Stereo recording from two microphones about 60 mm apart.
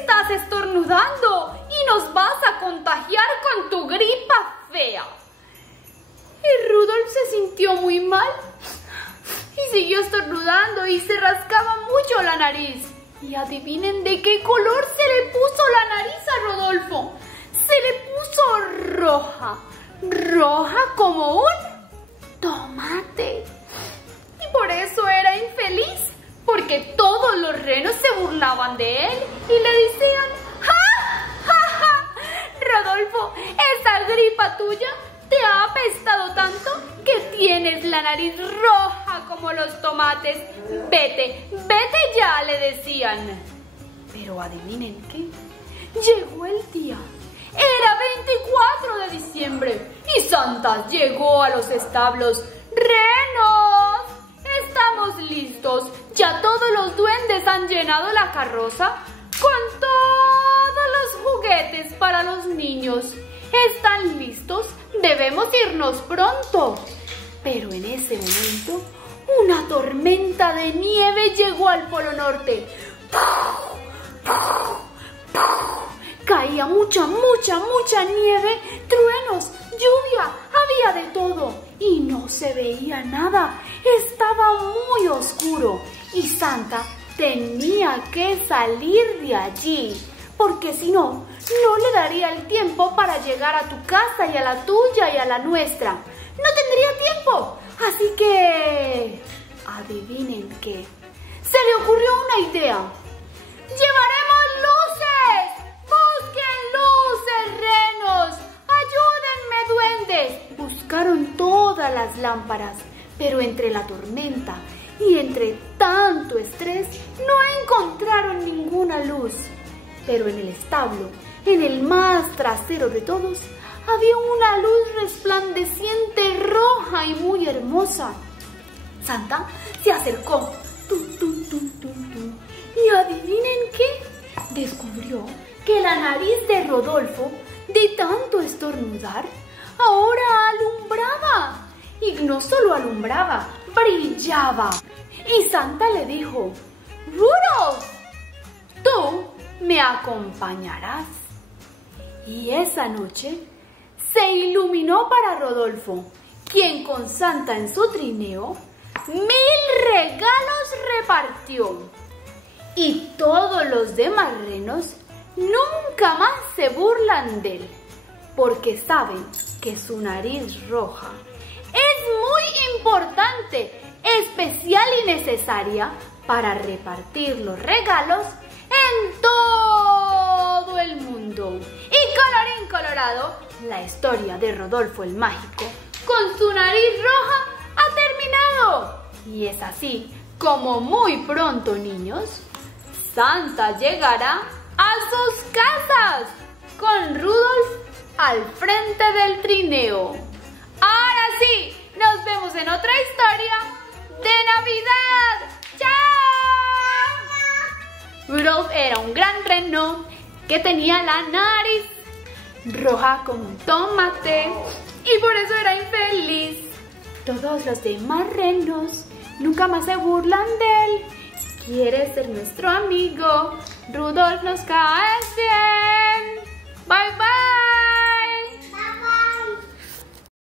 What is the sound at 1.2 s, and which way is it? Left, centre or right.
A woman's voice, left.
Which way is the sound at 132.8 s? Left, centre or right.
Left.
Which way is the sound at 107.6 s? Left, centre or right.
Left.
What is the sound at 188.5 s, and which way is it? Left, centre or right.
A woman's voice, left.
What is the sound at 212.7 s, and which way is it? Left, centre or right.
Female singing, left.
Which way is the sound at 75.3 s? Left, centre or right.
Left.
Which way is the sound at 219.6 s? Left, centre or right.
Left.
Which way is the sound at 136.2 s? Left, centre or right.
Left.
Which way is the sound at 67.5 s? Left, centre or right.
Left.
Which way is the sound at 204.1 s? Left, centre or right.
Centre.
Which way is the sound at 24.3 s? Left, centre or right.
Left.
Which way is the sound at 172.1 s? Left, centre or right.
Left.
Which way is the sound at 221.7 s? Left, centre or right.
Left.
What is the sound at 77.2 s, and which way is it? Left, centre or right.
A woman's voice, left.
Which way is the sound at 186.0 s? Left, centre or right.
Centre.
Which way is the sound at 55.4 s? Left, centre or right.
Left.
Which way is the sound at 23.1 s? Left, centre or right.
Left.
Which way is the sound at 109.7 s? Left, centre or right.
Left.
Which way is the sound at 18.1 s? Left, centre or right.
Left.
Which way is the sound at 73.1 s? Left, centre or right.
Left.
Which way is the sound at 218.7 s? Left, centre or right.
Left.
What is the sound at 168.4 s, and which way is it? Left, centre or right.
A child's voice, left.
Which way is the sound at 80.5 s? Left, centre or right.
Left.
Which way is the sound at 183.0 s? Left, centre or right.
Left.